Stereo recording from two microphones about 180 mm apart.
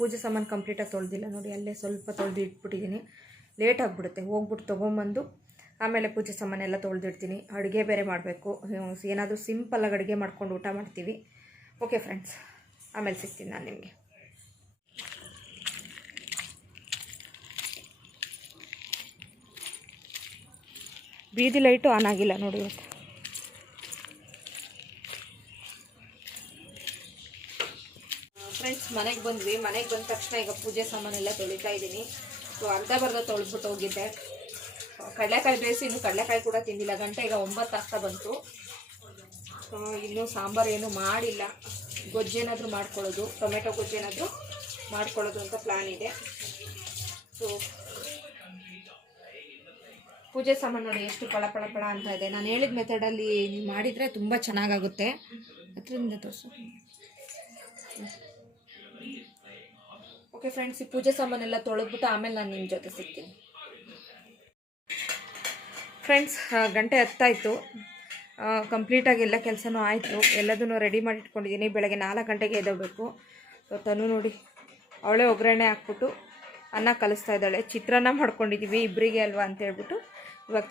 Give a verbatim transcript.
ಪೂಜೆ ಸಾಮಾನು ಕಂಪ್ಲೀಟಾಗಿ ತೊಳೆದಿಲ್ಲ ನೋಡಿ, ಅಲ್ಲೇ ಸ್ವಲ್ಪ ತೊಳೆದು ಇಟ್ಬಿಟ್ಟಿದ್ದೀನಿ. ಲೇಟ್ ಆಗಿಬಿಡುತ್ತೆ, ಹೋಗ್ಬಿಟ್ಟು ತೊಗೊಂಬಂದು ಆಮೇಲೆ ಪೂಜೆ ಸಾಮಾನೆಲ್ಲ ತೊಳೆದಿಡ್ತೀನಿ. ಅಡುಗೆ ಬೇರೆ ಮಾಡಬೇಕು, ಏನಾದರೂ ಸಿಂಪಲ್ಲಾಗಿ ಅಡುಗೆ ಮಾಡ್ಕೊಂಡು ಊಟ ಮಾಡ್ತೀವಿ. ಓಕೆ ಫ್ರೆಂಡ್ಸ್, ಆಮೇಲೆ ಸಿಗ್ತೀನಿ ನಾನು ನಿಮಗೆ. ಬೀದಿ ಲೈಟು ಆನ್ ಆಗಿಲ್ಲ ನೋಡಿ ಇವತ್ತು. ಫ್ರೆಂಡ್ಸ್, ಮನೆಗೆ ಬಂದ್ವಿ. ಮನೆಗೆ ಬಂದ ತಕ್ಷಣ ಈಗ ಪೂಜೆ ಸಾಮಾನೆಲ್ಲ ತೊಳಿತಾ ಇದ್ದೀನಿ. ಸೊ ಅರ್ಧ ಬರ್ಧ ತೊಳೆದ್ಬಿಟ್ಟು ಹೋಗಿದ್ದೆ. ಕಡಲೆಕಾಯಿ ಬೇಯಿಸಿ ಇನ್ನು ಕಡಲೆಕಾಯಿ ಕೂಡ ತಿಂದಿಲ್ಲ. ಗಂಟೆ ಈಗ ಒಂಬತ್ತು ಆಗ್ತಾ ಬಂತು. ಇನ್ನೂ ಸಾಂಬಾರು ಏನೂ ಮಾಡಿಲ್ಲ. ಗೊಜ್ಜೇನಾದರೂ ಮಾಡ್ಕೊಳ್ಳೋದು, ಟೊಮೆಟೊ ಗೊಜ್ಜೇನಾದರೂ ಮಾಡ್ಕೊಳ್ಳೋದು ಅಂತ ಪ್ಲ್ಯಾನ್ ಇದೆ. ಸೊ ಪೂಜೆ ಸಾಮಾನು ನೋಡಿ ಎಷ್ಟು ಪಳ ಪಳ ಪಳ ಅಂತ ಇದೆ. ನಾನು ಹೇಳಿದ ಮೆಥಡಲ್ಲಿ ನೀವು ಮಾಡಿದರೆ ತುಂಬ ಚೆನ್ನಾಗಾಗುತ್ತೆ. ಅದರಿಂದ ತೋರಿಸು. ಓಕೆ ಫ್ರೆಂಡ್ಸ್, ಈ ಪೂಜೆ ಸಾಮಾನೆಲ್ಲ ತೊಳೆದ್ಬಿಟ್ಟು ಆಮೇಲೆ ನಾನು ನಿಮ್ಮ ಜೊತೆ ಸಿಗ್ತೀನಿ. ಫ್ರೆಂಡ್ಸ್, ಗಂಟೆ ಹತ್ತಾಯಿತು. ಕಂಪ್ಲೀಟಾಗಿ ಎಲ್ಲ ಕೆಲಸನೂ ಆಯಿತು. ಎಲ್ಲದನ್ನು ರೆಡಿ ಮಾಡಿ ಇಟ್ಕೊಂಡಿದ್ದೀನಿ. ಬೆಳಗ್ಗೆ ನಾಲ್ಕು ಗಂಟೆಗೆ ಎದ್ದೇಳಬೇಕು. ತನು ನೋಡಿ ಅವಳೇ ಒಗ್ಗರಣೆ ಹಾಕ್ಬಿಟ್ಟು ಅನ್ನ ಕಲಿಸ್ತಾ ಇದ್ದಾಳೆ. ಚಿತ್ರಾನ್ನ ಮಾಡ್ಕೊಂಡಿದ್ದೀವಿ ಇಬ್ಬರಿಗೆ ಅಲ್ವಾ ಅಂತ ಹೇಳ್ಬಿಟ್ಟು. ಇವಾಗ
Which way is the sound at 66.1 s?
Centre (ahead or behind).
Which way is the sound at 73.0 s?
15° right (ahead or behind).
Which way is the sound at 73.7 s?
15° left (ahead or behind).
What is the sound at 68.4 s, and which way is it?
Speech, centre (ahead or behind).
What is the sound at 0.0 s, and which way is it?
A woman's voice, 10° right (ahead or behind).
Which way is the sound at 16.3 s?
15° left (ahead or behind).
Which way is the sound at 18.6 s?
20° left (ahead or behind).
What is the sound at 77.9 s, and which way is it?
Speech, 5° left (ahead or behind).